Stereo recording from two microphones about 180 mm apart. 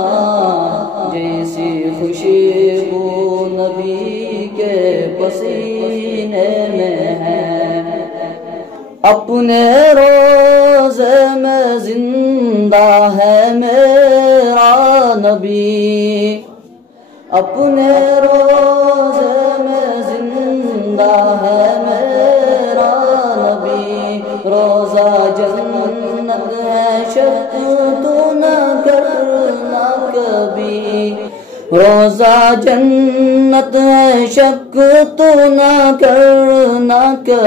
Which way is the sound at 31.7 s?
40° right (ahead or behind).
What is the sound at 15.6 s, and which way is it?
Music, 45° right (ahead or behind).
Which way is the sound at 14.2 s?
40° right (ahead or behind).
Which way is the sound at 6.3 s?
45° right (ahead or behind).